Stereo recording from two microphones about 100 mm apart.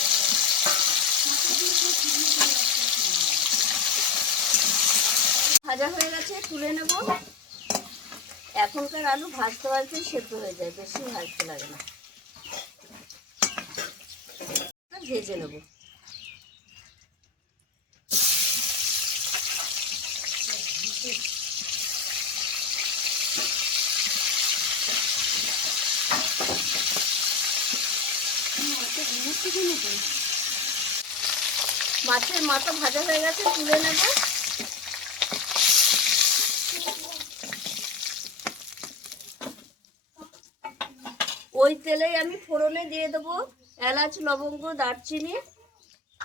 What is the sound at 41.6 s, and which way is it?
A woman's voice, 20° right (ahead or behind).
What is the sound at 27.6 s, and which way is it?
Water, 10° right (ahead or behind).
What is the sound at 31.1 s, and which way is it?
Frying, centre (ahead or behind).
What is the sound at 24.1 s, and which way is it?
Water, 5° right (ahead or behind).